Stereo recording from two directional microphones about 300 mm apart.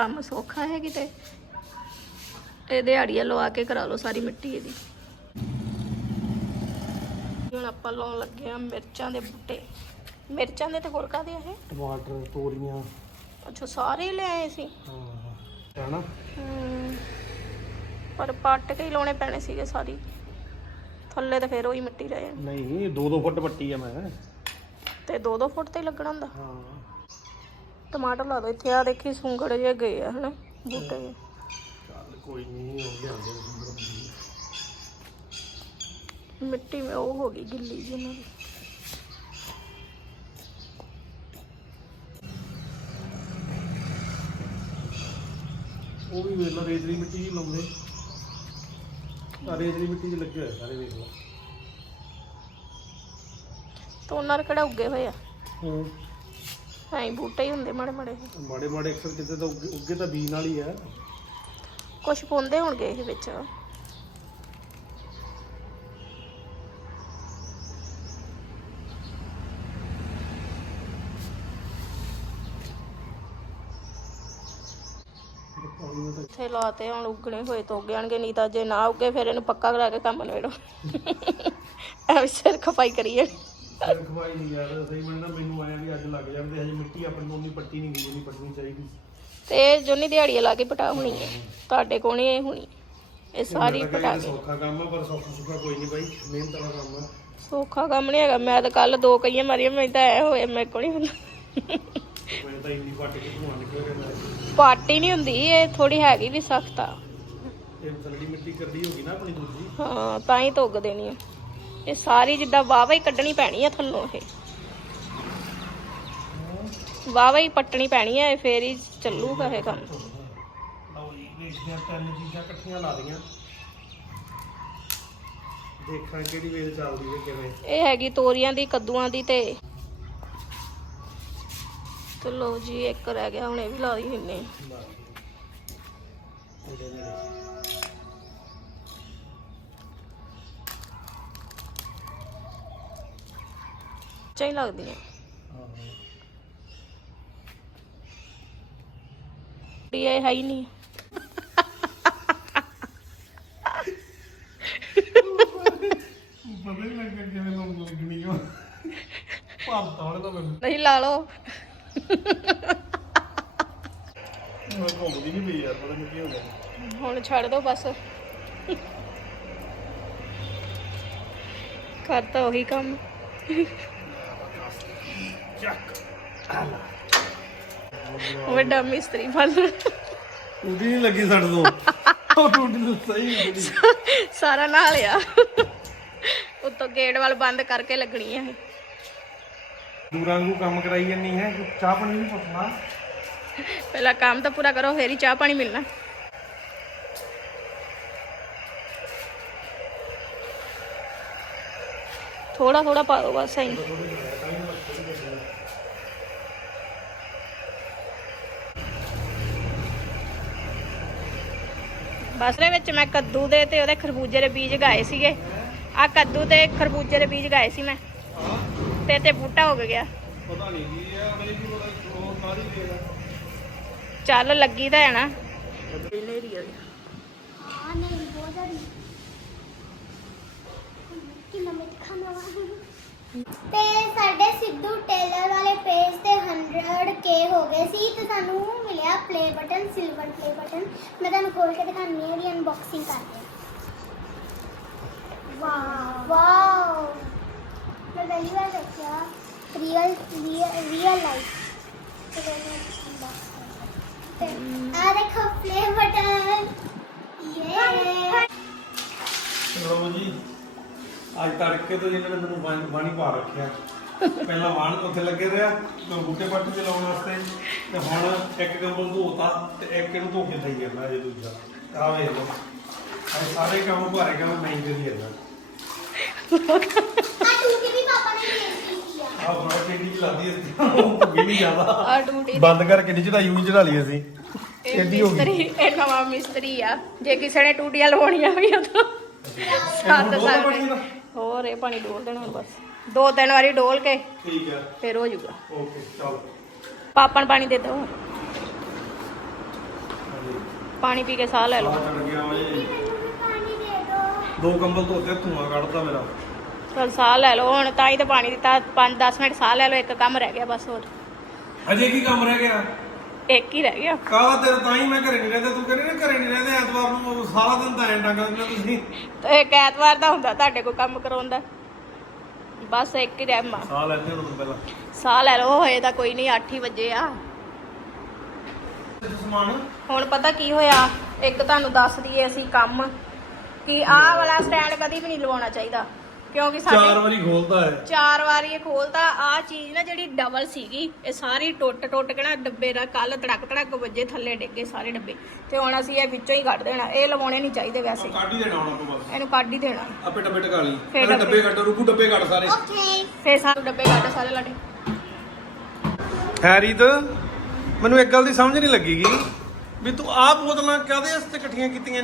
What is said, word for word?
ਕੰਮ ਸੌਖਾ ਹੈ ਕਿਤੇ, ਇਹ ਦਿਹਾੜੀਆਂ ਲਵਾ ਕੇ ਕਰਾ ਲਓ ਸਾਰੀ ਮਿੱਟੀ ਇਹਦੀ। ਹੁਣ ਆਪਾਂ ਲਾਉਣ ਲੱਗੇ ਆ ਮਿਰਚਾਂ ਦੇ ਬੂਟੇ। ਮਿਰਚਾਂ ਦੇ ਤੇ ਹੋਰ ਕਾਹਦੇ ਆ ਇਹ? ਟਮਾਟਰ, ਤੋਰੀਆਂ। ਅੱਛਾ ਸਾਰੇ ਹੀ ਲੈ ਆਏ ਸੀ। ਹਾਂ ਨਾ। ਹੂੰ ਪਰ ਪੱਟ ਕੇ ਹੀ ਲਾਉਣੇ ਪੈਣੇ ਸੀਗੇ ਸਾਰੀ, ਥੱਲੇ ਤਾਂ ਫਿਰ ਉਹੀ ਮਿੱਟੀ ਰਹੇ। ਨਹੀਂ ਦੋ ਦੋ ਫੁੱਟ ਪੱਟੀ ਆ ਮੈਂ ਤੇ ਦੋ ਦੋ ਫੁੱਟ ਤੇ ਹੀ ਲੱਗਣਾ ਹੁੰਦਾ। ਹਾਂ ਟਮਾਟਰ ਲਾ ਦੋ ਇੱਥੇ। ਆ ਦੇਖੀ ਸੁੰਗੜ ਜਿਹੇ ਗਏ ਆ ਹਨਾ ਬੂਟੇ। ਚੱਲ ਕੋਈ ਨਹੀਂ ਹੋ ਗਿਆ ਮਿੱਟੀ में ਉਹ ਹੋ ਗਈ ਗਿੱਲੀ ਜਿਹੀ ਇਹਨਾਂ ਦੀ। ਉਹ ਵੀ ਵੇਖ ਲਓ ਰੇਤਲੀ ਮਿੱਟੀ ਹੀ ਲਾਉਂਦੇ ਆ, ਰੇਤਲੀ ਮਿੱਟੀ 'ਚ ਲੱਗੇ ਹੋਏ ਸਾਰੇ ਵੇਖ ਲਓ। ਤਾਂ ਉਹਨਾਂ ਦੇ ਕਿਹੜਾ ਉੱਗੇ ਹੋਏ ਆ? ਹੂੰ ਹਾਂ ਬੂਟੇ ਹੀ ਹੁੰਦੇ ਮਾੜੇ ਮਾੜੇ ਮਾੜੇ ਮਾੜੇ ਅਕਸਰ ਕਿਤੇ ਤਾਂ ਉੱਗੇ ਤਾਂ ਬੀਜ ਨਾਲ ਹੀ ਆ। ਕੁਛ ਪਾਉਂਦੇ ਹੋਣਗੇ ਇਹ ਵਿੱਚ। ਇੱਥੇ ਲਾਤੇ ਹੁਣ ਉੱਗਣੇ ਹੋਏ ਤਾਂ ਉੱਗ ਜਾਣਗੇ, ਨਹੀਂ ਤਾਂ ਜੇ ਨਾ ਉੱਗੇ ਫਿਰ ਇਹਨੂੰ ਪੱਕਾ ਕਰਾ ਕੇ ਕੰਮ ਨਵੇੜੋ। ਐਵੇਂ ਸਿਰ ਖਪਾਈ ਕਰੀਏ। ਸਿਰ ਖਪਾਈ ਨਹੀਂ ਯਾਰ ਸਹੀ ਬਣਦਾ। ਮੈਨੂੰ ਆਇਆ ਵੀ ਅੱਜ ਲੱਗ ਜਾਂਦੇ, ਹਜੇ ਮਿੱਟੀ ਆਪਣੀ ਤੋਂ ਨਹੀਂ ਪੱਟੀ ਨਹੀਂ ਗਈ ਜਿੰਨੀ ਪੱਟਣੀ ਚਾਹੀਦੀ। ਤੇ ਜੋਨੀ ਦਿਹਾੜੀਆਂ ਲਾ ਕੇ ਪਟਾ ਹੋਣੀ ਹੈ ਤੁਹਾਡੇ ਕੋਲ ਨਹੀਂ ਇਹ ਹੋਣੀ। ਇਹ ਸਾਰੀ ਪਟਾ ਕੇ ਸੌਖਾ ਕੰਮ ਆ ਪਰ ਸੌਖਾ ਸੁੱਖਾ ਕੋਈ ਨਹੀਂ ਬਾਈ, ਮਿਹਨਤ ਵਾਲਾ ਕੰਮ ਆ। ਸੌਖਾ ਕੰਮ ਨਹੀਂ ਹੈਗਾ। ਮੈਂ ਤਾਂ ਕੱਲ ਦੋ ਕਈਆਂ ਮਾਰੀਆਂ, ਮੈਂ ਤਾਂ ਐ ਹੋਇਆ ਮੇਰੇ ਕੋਲ ਨਹੀਂ ਹੁੰਦਾ। ਮੈਂ ਤਾਂ ਇੰਨੀ ਪੱਟ ਕੇ ਧੂਆਂ ਨਿਕਲ ਗਿਆ। ਪਾਟੀ ਨਹੀਂ ਹੁੰਦੀ ਇਹ, ਥੋੜੀ ਹੈਗੀ ਵੀ ਸਖਤ ਆ। ਇਹ ਥੱਲੀ ਮਿੱਟੀ ਕਰਦੀ ਹੋਗੀ ਨਾ ਆਪਣੀ ਦੂਜੀ। ਹਾਂ ਤਾਂ ਹੀ ਧੁੱਗ ਦੇਣੀ ਆ ਇਹ ਸਾਰੀ, ਜਿੱਦਾਂ ਵਾਵਾ ਹੀ ਕੱਢਣੀ ਪੈਣੀ ਆ ਥੱਲੋਂ। ਇਹ ਵਾਵਾ ਹੀ ਪੱਟਣੀ ਪੈਣੀ ਆ ਫੇਰ ਹੀ ਚੱਲੂਗਾ ਇਹ ਕੰਮ। ਲਓ ਜੀ ਵੇਚਦੇ ਆ ਤਿੰਨ ਚੀਜ਼ਾਂ ਇਕੱਠੀਆਂ ਲਾ ਦੀਆਂ, ਦੇਖਾਂ ਕਿਹੜੀ ਵੇਲ ਚੱਲਦੀ ਹੈ ਕਿਵੇਂ। ਇਹ ਹੈਗੀ ਤੋਰੀਆਂ ਦੀ, ਕੱਦੂਆਂ ਦੀ ਤੇ ਚਲੋ ਜੀ ਇੱਕ ਰਹਿ ਗਿਆ ਹੁਣ, ਇਹ ਵੀ ਲਾ ਦੀ ਹੁੰਨੇ। ਚਾਹੀ ਲੱਗਦੀਆਂ ਇਹ ਹੈ ਹੀ ਨਹੀਂ। ਨਹੀਂ ਲਾ ਲਓ ਘੁੰਮਦੀ ਨਹੀਂ ਪਈ ਯਾਰ, ਪਤਾ ਨਹੀਂ ਕੀ ਹੋ ਗਿਆ। ਹੁਣ ਛੱਡ ਦੋ ਬਸ, ਕਰਤਾ ਉਹੀ ਕੰਮ। ਵੱਡਾ ਮਿਸਤਰੀ ਬਣ ਟੂਟੀ ਨਹੀਂ ਲੱਗੀ ਸਾਡੇ ਤੋਂ। ਟੂਟੀ ਸਹੀ ਸਾਰਾ ਨਾਲ ਆ ਉੱਤੋਂ ਗੇਟ ਵੱਲ ਬੰਦ ਕਰਕੇ ਲੱਗਣੀ ਆ। दूरां को काम कराई जानी है, चाह पानी नहीं पुछना। पहला काम तो पूरा करो फिर ही चाह पानी मिलना। थोड़ा थोड़ा पा दो बस सही। बस ਦੇ ਵਿੱਚ मैं कद्दू ਦੇ ਤੇ ਉਹਦੇ ਖਰਬੂਜੇ ਦੇ बीज गाए ਸੀਗੇ। आ कद्दू ਤੇ ਖਰਬੂਜੇ ਦੇ बीज गाए ਸੀ मैं ਤੇ ਤੇ ਬੂਟਾ ਹੋ ਗਿਆ। ਪਤਾ ਨਹੀਂ ਜੀ ਇਹ ਅਗਲੀ ਵੀ ਉਹ ਸਾਰੀ ਦੇਗਾ। ਚੱਲ ਲੱਗੀ ਤਾਂ ਹੈ ਨਾ। ਲੈ ਰਹੀ ਹੈ। ਹਾਂ ਨਹੀਂ ਬਹੁਤ ਜ਼ਿਆਦਾ ਕਿ ਮੈਂ ਖਾਣਾ ਵਾ। ਤੇ ਸਾਡੇ ਸਿੱਧੂ ਟੇਲਰ ਵਾਲੇ ਪੇਜ ਤੇ हंड्रेड के हो गए सी तो सानू मिलिया play button silver play button. मैं तुहानू खोल के दिखानी है, अनबॉक्सिंग करते हैं। वाह वाह मैं पहली बार देखा रियल रियल लाइफ। आ देखो प्ले बटन ये लो जी। आज तड़के तो जिन्होंने मैंने पानी पा रखा पहला वाण उत्थे लगे रहा तो बूटे पट्टे ते लाउण वास्ते ते हुण एक कंबल धोता ते एक इहनूं धो के दई जांदा जे दूजा। आ वेख लो अरे सारे काम भारे काम मैं ही करी जांदा। आ टूटी भी पापा ने बेइज्जती किया। आ बड़ा टेडी चलादी है भी नहीं ज्यादा। आ टूटी बंद करके नी चढ़ाई हुई चढ़ा ली असीं टेडी हो गई। ए नवा मिस्त्री आ जे किसी ने टूटियां लवाउणियां भी तो साथ सकदे। और ये पानी डोल देना बस दो तीन बारी डोल के ठीक है फिर हो जाऊगा। ओके चलो पापा ने पानी दे दो। पानी पी के साह ले लो। पानी दे दो। दो कंबल धोते धुआं कढ़दा मेरा। चल साह ले लो हुण ताई तो पानी दिता। पाँच दस मिनट साह ले लो। एक काम रह गया बस और अजे की काम रह गया। एक ही रह गया काला तेरा ताई मैं घरे नहीं रहंदा तू कहनी ना घरे नहीं रहंदे ऐतवार नूं सारा दिन तां एं डांगा दिंदे तुसीं तो एक ऐतवार दा हुंदा तुहाडे कोल काम कराउंदा बस एक ही रह। साह लैंदे हुण पहला साह ले लो होए तां कोई नहीं आठ ही बजे आ समान। हुण पता की होया एक तुहानूं दस दईए असीं काम कि आह वाला स्टैंड कदी भी नहीं लवाउणा चाहीदा क्योंकि चार वारी खोलता है चार वारी ये खोलता। आ चीज ना जी डबल सीगी ये सारी टुट टुट के ना डब्बे ना कल धड़क धड़क वजे थले डिगे सारे डब्बे ते हुण असीं इह विचों ही कढ देना। ये लवाउणे नहीं चाहिए वैसे काढ ही देना हुण आपां बस इहनूं काढ ही देना। आपे डब्बे टका ली फिर डब्बे कढ रूपू डब्बे कढ सारे ओके फिर सारे डब्बे कढ सारे लाडे। हैरीत मैनूं एक गल दी समझ नहीं लगीगी भी तू आ बोतलां काहदे वास्ते इकट्ठियां कीतीआं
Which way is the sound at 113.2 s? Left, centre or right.
Centre.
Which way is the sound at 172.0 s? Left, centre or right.
Centre.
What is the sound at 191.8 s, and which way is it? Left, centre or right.
A woman's voice, centre.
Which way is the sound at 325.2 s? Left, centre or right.
Centre.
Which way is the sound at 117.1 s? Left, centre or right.
Centre.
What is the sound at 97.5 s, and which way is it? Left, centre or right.
Speech, centre.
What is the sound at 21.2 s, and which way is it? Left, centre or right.
Speech, centre.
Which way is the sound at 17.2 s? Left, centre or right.
Left.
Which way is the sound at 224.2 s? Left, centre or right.
Centre.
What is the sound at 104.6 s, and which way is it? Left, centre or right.
Speech, centre.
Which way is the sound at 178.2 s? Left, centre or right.
Centre.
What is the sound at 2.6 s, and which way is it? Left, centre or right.
Speech, centre.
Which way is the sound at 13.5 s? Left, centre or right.
Centre.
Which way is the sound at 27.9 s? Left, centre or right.
Centre.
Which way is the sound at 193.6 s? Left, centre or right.
Centre.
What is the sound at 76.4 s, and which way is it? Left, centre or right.
A woman's voice, centre.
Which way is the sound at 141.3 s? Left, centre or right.
Centre.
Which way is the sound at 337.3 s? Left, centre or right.
Centre.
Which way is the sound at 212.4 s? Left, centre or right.
Centre.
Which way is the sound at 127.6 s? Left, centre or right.
Centre.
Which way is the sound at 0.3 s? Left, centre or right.
Centre.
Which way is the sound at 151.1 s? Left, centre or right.
Centre.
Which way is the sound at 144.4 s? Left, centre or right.
Centre.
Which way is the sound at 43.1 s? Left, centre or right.
Left.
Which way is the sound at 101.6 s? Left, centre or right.
Centre.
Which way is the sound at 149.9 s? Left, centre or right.
Centre.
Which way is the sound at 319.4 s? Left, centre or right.
Centre.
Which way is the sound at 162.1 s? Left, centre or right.
Centre.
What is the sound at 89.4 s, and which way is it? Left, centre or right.
Speech, centre.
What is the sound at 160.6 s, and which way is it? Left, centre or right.
A woman's voice, centre.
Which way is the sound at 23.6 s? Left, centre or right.
Left.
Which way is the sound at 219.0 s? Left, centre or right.
Centre.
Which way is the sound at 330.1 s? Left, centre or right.
Centre.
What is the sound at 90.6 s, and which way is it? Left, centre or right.
Speech, centre.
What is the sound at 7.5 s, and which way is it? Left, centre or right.
Speech, centre.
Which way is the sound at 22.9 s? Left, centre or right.
Centre.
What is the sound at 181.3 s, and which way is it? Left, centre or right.
A woman's voice, centre.